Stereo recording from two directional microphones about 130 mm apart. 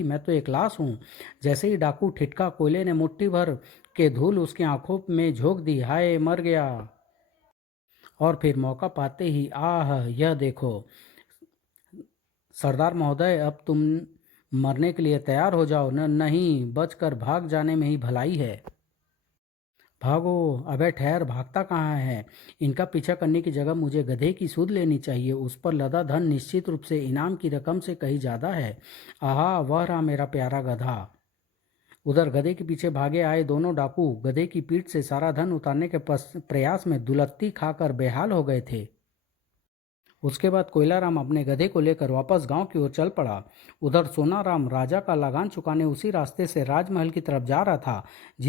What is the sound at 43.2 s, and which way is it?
Speech, 45° left (ahead or behind).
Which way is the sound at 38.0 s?
55° left (ahead or behind).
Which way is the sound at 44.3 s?
40° left (ahead or behind).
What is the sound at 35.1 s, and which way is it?
Speech, 50° left (ahead or behind).